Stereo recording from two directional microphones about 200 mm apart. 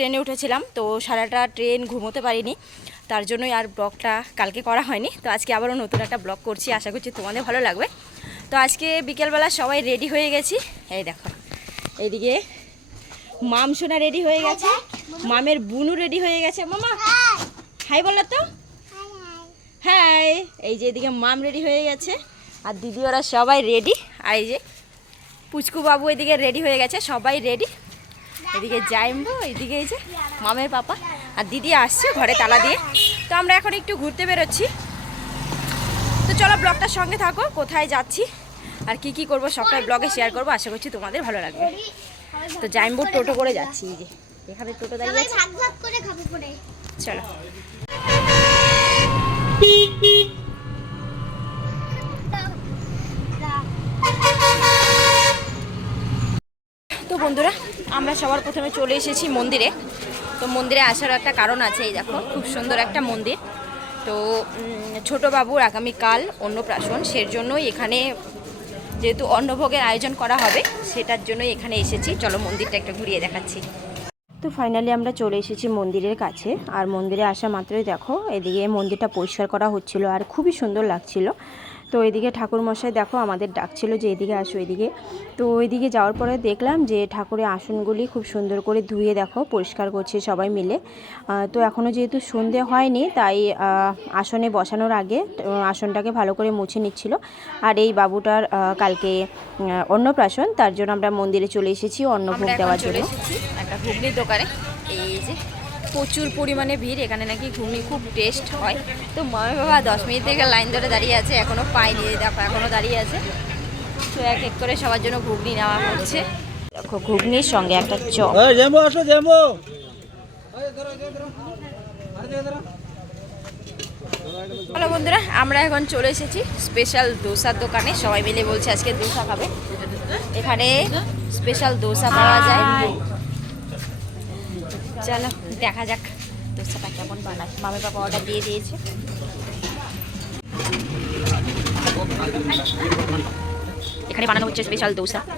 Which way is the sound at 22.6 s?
15° right (ahead or behind).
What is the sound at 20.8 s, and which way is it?
A woman's voice, 55° right (ahead or behind).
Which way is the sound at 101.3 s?
Centre (ahead or behind).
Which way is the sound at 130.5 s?
Centre (ahead or behind).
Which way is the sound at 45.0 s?
30° left (ahead or behind).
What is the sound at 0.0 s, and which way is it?
A woman's voice, centre (ahead or behind).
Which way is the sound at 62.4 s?
Centre (ahead or behind).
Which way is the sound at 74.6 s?
Centre (ahead or behind).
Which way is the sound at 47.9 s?
60° right (ahead or behind).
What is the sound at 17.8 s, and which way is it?
A woman's voice, 40° right (ahead or behind).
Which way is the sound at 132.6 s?
10° right (ahead or behind).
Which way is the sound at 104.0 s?
5° left (ahead or behind).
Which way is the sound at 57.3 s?
Centre (ahead or behind).